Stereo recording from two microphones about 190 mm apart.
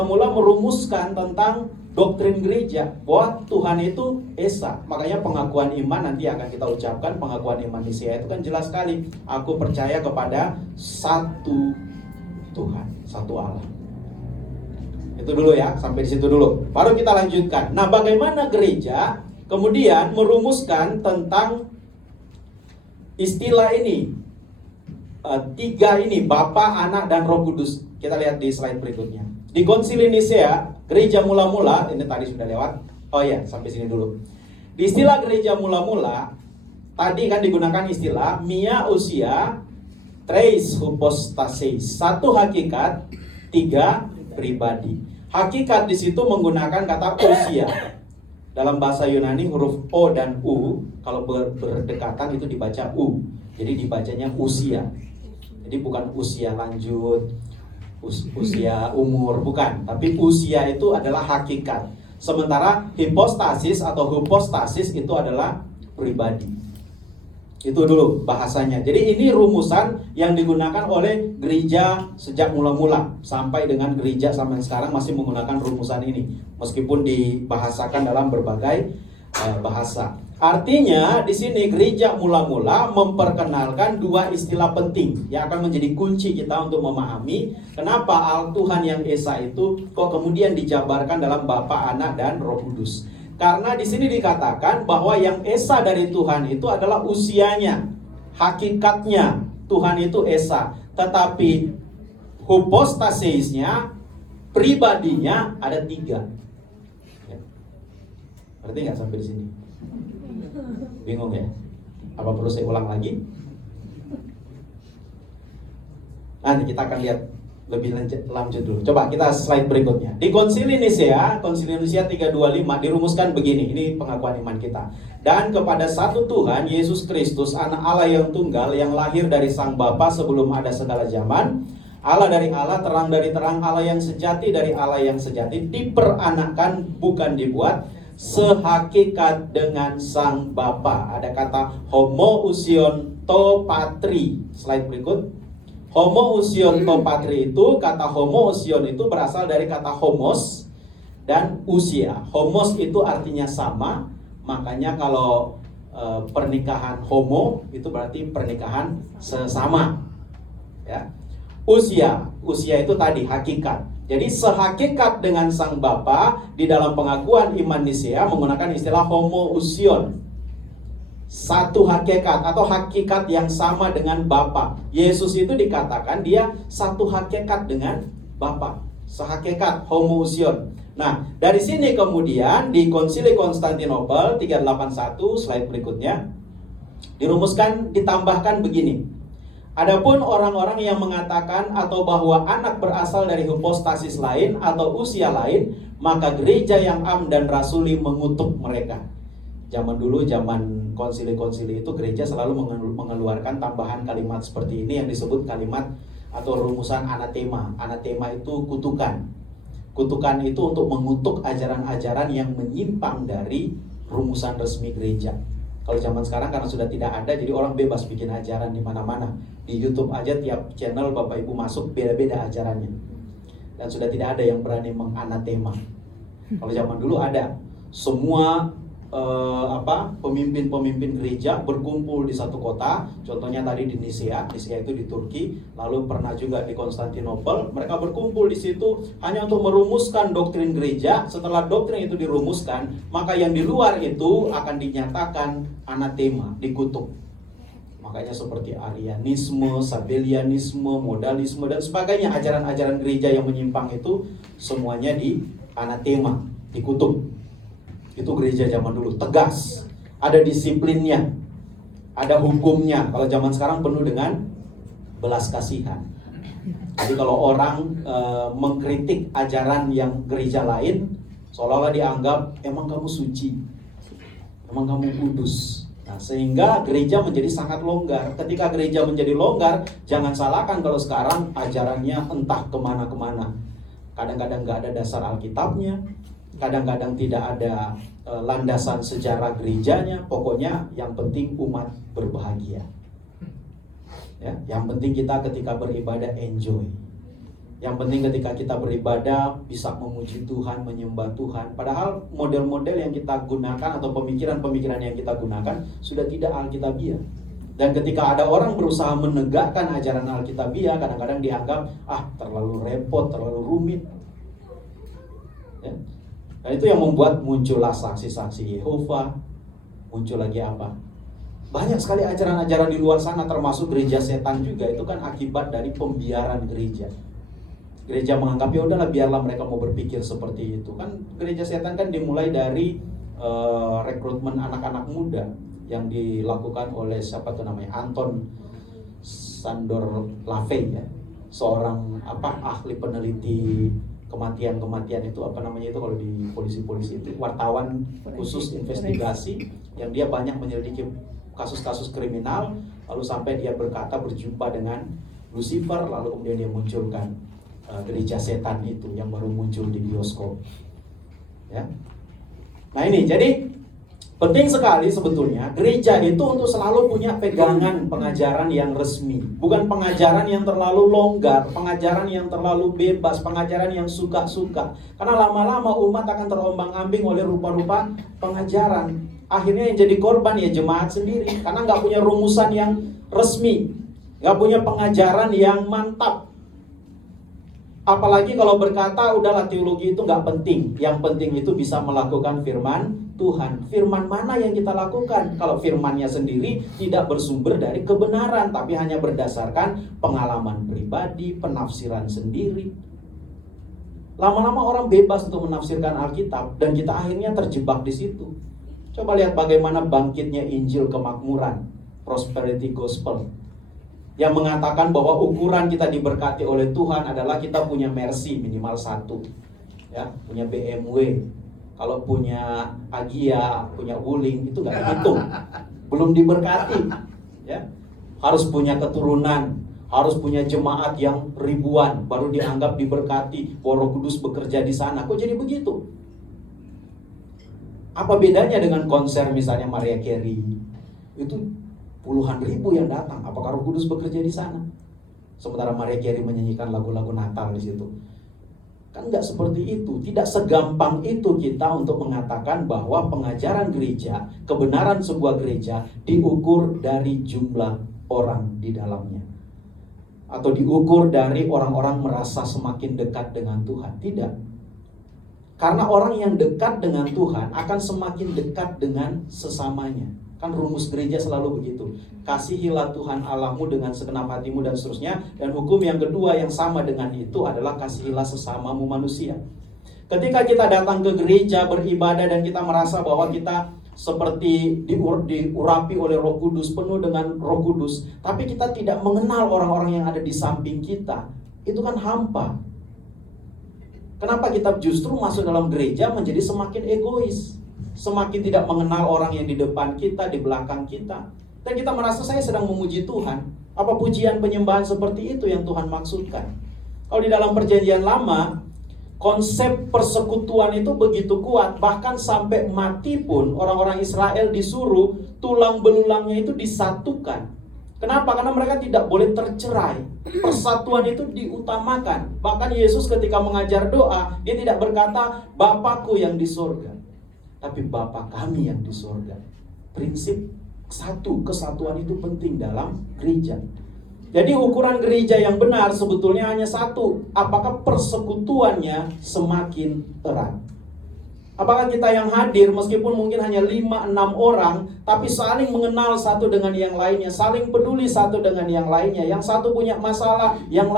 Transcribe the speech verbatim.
Mula merumuskan tentang doktrin gereja bahwa Tuhan itu Esa. Makanya pengakuan iman nanti akan kita ucapkan. Pengakuan iman Nisia itu kan jelas sekali. Aku percaya kepada satu Tuhan, satu Allah. Itu dulu ya, sampai di situ dulu. Baru kita lanjutkan. Nah, bagaimana gereja kemudian merumuskan tentang istilah ini, uh, tiga ini, Bapa, Anak, dan Roh Kudus. Kita lihat di slide berikutnya. Di Konsili Nisea, gereja mula-mula, ini tadi sudah lewat. Oh ya, sampai sini dulu. Di istilah gereja mula-mula, tadi kan digunakan istilah Mia Usia Tres Hypostases, satu hakikat, tiga pribadi. Hakikat di situ menggunakan kata usia. Dalam bahasa Yunani huruf O dan U kalau ber berdekatan itu dibaca U. Jadi dibacanya usia. Jadi bukan usia lanjut, us usia umur, bukan. Tapi usia itu adalah hakikat. Sementara hipostasis atau hypostasis itu adalah pribadi. Itu dulu bahasanya. Jadi ini rumusan yang digunakan oleh gereja sejak mula-mula sampai dengan gereja sampai sekarang masih menggunakan rumusan ini, meskipun dibahasakan dalam berbagai uh, bahasa. Artinya di sini gereja mula-mula memperkenalkan dua istilah penting yang akan menjadi kunci kita untuk memahami kenapa Allah Tuhan yang Esa itu kok kemudian dijabarkan dalam Bapa, Anak, dan Roh Kudus. Karena di sini dikatakan bahwa yang Esa dari Tuhan itu adalah usianya, hakikatnya Tuhan itu Esa. Tetapi hypostasisnya, pribadinya ada tiga. Ya. Berarti nggak sampai di sini? Bingung ya? Apa perlu saya ulang lagi? Nanti kita akan lihat lebih lanjut, lanjut dulu. Coba kita slide berikutnya. Di Konsili Nisea, Konsili Nisea tiga dua lima dirumuskan begini. Ini pengakuan iman kita. Dan kepada satu Tuhan, Yesus Kristus, Anak Allah yang tunggal, yang lahir dari Sang Bapa sebelum ada segala zaman, Allah dari Allah, terang dari terang, Allah yang sejati dari Allah yang sejati, diperanakkan bukan dibuat, sehakikat dengan Sang Bapa. Ada kata homoousion to patri. Slide berikut. Homoousion to patri itu, kata homoousion itu berasal dari kata homos dan usia. Homos itu artinya sama, makanya kalau e, pernikahan homo itu berarti pernikahan sesama. Ya. Usia, usia itu tadi hakikat. Jadi sehakikat dengan Sang Bapa di dalam pengakuan iman Nisea menggunakan istilah homoousion. Satu hakikat atau hakikat yang sama dengan Bapa. Yesus itu dikatakan dia satu hakikat dengan Bapa. Sehakikat, homoousion. Nah, dari sini kemudian di Konsili Konstantinopel tiga delapan satu, slide berikutnya, dirumuskan, ditambahkan begini. Adapun orang-orang yang mengatakan atau bahwa anak berasal dari hipostasis lain atau usia lain, maka gereja yang am dan rasuli mengutuk mereka. Zaman dulu, zaman konsili-konsili itu gereja selalu mengeluarkan tambahan kalimat seperti ini yang disebut kalimat atau rumusan anatema. Anatema itu kutukan. Kutukan itu untuk mengutuk ajaran-ajaran yang menyimpang dari rumusan resmi gereja. Kalau zaman sekarang karena sudah tidak ada, jadi orang bebas bikin ajaran di mana-mana. Di YouTube aja tiap channel Bapak Ibu masuk beda-beda ajarannya. Dan sudah tidak ada yang berani menganatema. Kalau zaman dulu ada. Semua Uh, apa pemimpin-pemimpin gereja berkumpul di satu kota, contohnya tadi di Nisea, Nisea itu di Turki, lalu pernah juga di Konstantinopel. Mereka berkumpul di situ hanya untuk merumuskan doktrin gereja. Setelah doktrin itu dirumuskan, maka yang di luar itu akan dinyatakan anatema, dikutuk. Makanya seperti Arianisme, Sabellianisme, modalisme dan sebagainya, ajaran-ajaran gereja yang menyimpang itu semuanya di anatema, dikutuk. Itu gereja zaman dulu, tegas, ada disiplinnya, ada hukumnya. Kalau zaman sekarang penuh dengan belas kasihan. Jadi kalau orang e, mengkritik ajaran yang gereja lain, seolah-olah dianggap emang kamu suci, emang kamu kudus. Nah, sehingga gereja menjadi sangat longgar. Ketika gereja menjadi longgar, jangan salahkan kalau sekarang ajarannya entah kemana-kemana. Kadang-kadang gak ada dasar Alkitabnya, kadang-kadang tidak ada e, landasan sejarah gerejanya. Pokoknya yang penting umat berbahagia. Ya, yang penting kita ketika beribadah enjoy. Yang penting ketika kita beribadah bisa memuji Tuhan, menyembah Tuhan. Padahal model-model yang kita gunakan atau pemikiran-pemikiran yang kita gunakan sudah tidak alkitabiah. Dan ketika ada orang berusaha menegakkan ajaran alkitabiah, kadang-kadang dianggap ah terlalu repot, terlalu rumit. Ya. Nah, itu yang membuat muncullah saksi-saksi Yehova. Muncul lagi apa? Banyak sekali ajaran-ajaran di luar sana, termasuk gereja setan juga. Itu kan akibat dari pembiaran gereja. Gereja menganggap ya udahlah biarlah mereka mau berpikir seperti itu. Kan gereja setan kan dimulai dari uh, rekrutmen anak-anak muda yang dilakukan oleh siapa tuh namanya? Anton Szandor LaVey ya. Seorang apa ahli peneliti kematian-kematian itu apa namanya itu kalau di polisi-polisi itu wartawan khusus investigasi yang dia banyak menyelidiki kasus-kasus kriminal, lalu sampai dia berkata berjumpa dengan Lucifer, lalu kemudian dia munculkan uh, gereja setan itu yang baru muncul di bioskop. Ya. Nah ini jadi penting sekali sebetulnya gereja itu untuk selalu punya pegangan pengajaran yang resmi, bukan pengajaran yang terlalu longgar, pengajaran yang terlalu bebas, pengajaran yang suka-suka. Karena lama-lama umat akan terombang-ambing oleh rupa-rupa pengajaran. Akhirnya yang jadi korban ya jemaat sendiri, karena nggak punya rumusan yang resmi, nggak punya pengajaran yang mantap. Apalagi kalau berkata udahlah teologi itu nggak penting, yang penting itu bisa melakukan firman Tuhan. Firman mana yang kita lakukan? Kalau firmannya sendiri tidak bersumber dari kebenaran, tapi hanya berdasarkan pengalaman pribadi, penafsiran sendiri. Lama-lama orang bebas untuk menafsirkan Alkitab, dan kita akhirnya terjebak di situ. Coba lihat bagaimana bangkitnya Injil kemakmuran, prosperity gospel, yang mengatakan bahwa ukuran kita diberkati oleh Tuhan adalah kita punya Mercy minimal satu, ya, punya B M W. Kalau punya Agia, punya Wuling itu nggak dihitung, belum diberkati. Ya, harus punya keturunan, harus punya jemaat yang ribuan, baru dianggap diberkati. Roh Kudus bekerja di sana. Kok jadi begitu? Apa bedanya dengan konser misalnya Mariah Carey? Itu puluhan ribu yang datang. Apakah Roh Kudus bekerja di sana? Sementara Mariah Carey menyanyikan lagu-lagu Natal di situ. Kan nggak seperti itu. Tidak segampang itu kita untuk mengatakan bahwa pengajaran gereja, kebenaran sebuah gereja diukur dari jumlah orang di dalamnya, atau diukur dari orang-orang merasa semakin dekat dengan Tuhan. Tidak. Karena orang yang dekat dengan Tuhan akan semakin dekat dengan sesamanya. Kan rumus gereja selalu begitu. Kasihilah Tuhan Allahmu dengan segenap hatimu dan seterusnya. Dan hukum yang kedua yang sama dengan itu adalah kasihilah sesamamu manusia. Ketika kita datang ke gereja beribadah dan kita merasa bahwa kita seperti diur, diurapi oleh Roh Kudus, penuh dengan Roh Kudus, tapi kita tidak mengenal orang-orang yang ada di samping kita, itu kan hampa. Kenapa kita justru masuk dalam gereja menjadi semakin egois, semakin tidak mengenal orang yang di depan kita, di belakang kita, dan kita merasa saya sedang memuji Tuhan. Apa pujian penyembahan seperti itu yang Tuhan maksudkan? Kalau di dalam perjanjian lama, konsep persekutuan itu begitu kuat, bahkan sampai mati pun orang-orang Israel disuruh tulang belulangnya itu disatukan. Kenapa? Karena mereka tidak boleh tercerai. Persatuan itu diutamakan. Bahkan Yesus ketika mengajar doa, dia tidak berkata Bapakku yang di surga, tapi Bapa kami yang di surga. Prinsip satu, kesatuan itu penting dalam gereja. Jadi ukuran gereja yang benar sebetulnya hanya satu. Apakah persekutuannya semakin erat? Apakah kita yang hadir meskipun mungkin hanya lima enam orang, tapi saling mengenal satu dengan yang lainnya, saling peduli satu dengan yang lainnya. Yang satu punya masalah, yang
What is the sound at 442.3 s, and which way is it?
Speech, 30° right (ahead or behind).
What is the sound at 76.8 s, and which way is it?
Speech, 30° right (ahead or behind).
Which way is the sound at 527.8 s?
30° right (ahead or behind).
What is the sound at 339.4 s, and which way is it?
A man's voice, 30° right (ahead or behind).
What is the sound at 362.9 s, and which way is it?
A woman's voice, 30° right (ahead or behind).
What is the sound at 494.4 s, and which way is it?
Speech, 30° right (ahead or behind).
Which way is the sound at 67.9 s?
30° right (ahead or behind).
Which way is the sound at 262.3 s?
30° right (ahead or behind).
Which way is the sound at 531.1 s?
30° right (ahead or behind).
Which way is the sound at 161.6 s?
30° right (ahead or behind).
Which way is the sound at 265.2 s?
30° right (ahead or behind).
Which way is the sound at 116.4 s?
30° right (ahead or behind).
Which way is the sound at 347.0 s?
30° right (ahead or behind).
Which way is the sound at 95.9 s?
30° right (ahead or behind).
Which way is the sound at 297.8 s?
30° right (ahead or behind).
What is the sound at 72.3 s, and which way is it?
Speech, 30° right (ahead or behind).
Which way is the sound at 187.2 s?
30° right (ahead or behind).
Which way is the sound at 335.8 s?
30° right (ahead or behind).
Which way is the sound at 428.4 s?
30° right (ahead or behind).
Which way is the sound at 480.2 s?
30° right (ahead or behind).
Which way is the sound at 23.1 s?
30° right (ahead or behind).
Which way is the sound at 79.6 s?
30° right (ahead or behind).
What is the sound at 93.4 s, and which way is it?
Speech, 30° right (ahead or behind).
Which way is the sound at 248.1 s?
30° right (ahead or behind).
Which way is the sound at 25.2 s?
30° right (ahead or behind).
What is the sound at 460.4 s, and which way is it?
Speech, 30° right (ahead or behind).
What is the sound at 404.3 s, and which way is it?
Speech, 30° right (ahead or behind).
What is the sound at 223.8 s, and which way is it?
Speech, 30° right (ahead or behind).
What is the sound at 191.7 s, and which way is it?
A man's voice, 30° right (ahead or behind).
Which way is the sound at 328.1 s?
30° right (ahead or behind).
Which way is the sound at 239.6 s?
30° right (ahead or behind).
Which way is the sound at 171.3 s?
30° right (ahead or behind).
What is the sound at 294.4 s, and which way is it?
A man's voice, 30° right (ahead or behind).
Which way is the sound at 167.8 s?
30° right (ahead or behind).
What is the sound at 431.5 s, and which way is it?
A man's voice, 30° right (ahead or behind).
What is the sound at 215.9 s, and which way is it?
Speech, 30° right (ahead or behind).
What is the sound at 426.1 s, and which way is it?
A man's voice, 30° right (ahead or behind).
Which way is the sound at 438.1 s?
30° right (ahead or behind).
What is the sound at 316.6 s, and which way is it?
Speech, 30° right (ahead or behind).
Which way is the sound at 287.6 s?
30° right (ahead or behind).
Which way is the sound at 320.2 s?
30° right (ahead or behind).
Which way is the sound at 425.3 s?
20° left (ahead or behind).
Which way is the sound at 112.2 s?
30° right (ahead or behind).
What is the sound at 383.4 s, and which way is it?
A woman's voice, 30° right (ahead or behind).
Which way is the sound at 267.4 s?
30° right (ahead or behind).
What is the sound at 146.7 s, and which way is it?
A man's voice, 55° right (ahead or behind).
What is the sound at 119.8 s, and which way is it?
Speech, 30° right (ahead or behind).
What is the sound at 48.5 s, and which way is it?
A man's voice, 30° right (ahead or behind).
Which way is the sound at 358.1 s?
30° right (ahead or behind).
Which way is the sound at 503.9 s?
30° right (ahead or behind).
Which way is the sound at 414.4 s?
30° right (ahead or behind).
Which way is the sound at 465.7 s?
30° right (ahead or behind).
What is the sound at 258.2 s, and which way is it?
Speech, 30° right (ahead or behind).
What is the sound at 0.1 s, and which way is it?
Speech, 30° right (ahead or behind).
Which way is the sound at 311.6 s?
30° right (ahead or behind).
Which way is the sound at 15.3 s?
30° right (ahead or behind).